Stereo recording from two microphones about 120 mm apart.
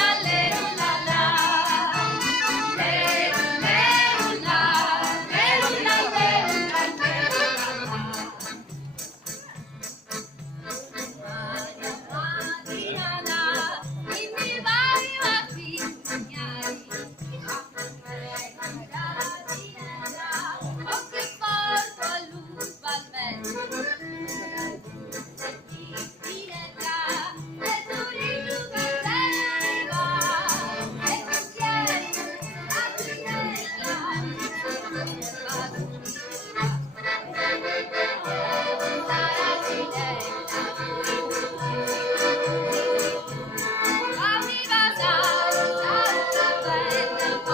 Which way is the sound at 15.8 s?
15° right (ahead or behind).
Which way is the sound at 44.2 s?
10° left (ahead or behind).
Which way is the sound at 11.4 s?
15° right (ahead or behind).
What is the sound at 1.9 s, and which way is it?
Music, 5° left (ahead or behind).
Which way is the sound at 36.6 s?
5° right (ahead or behind).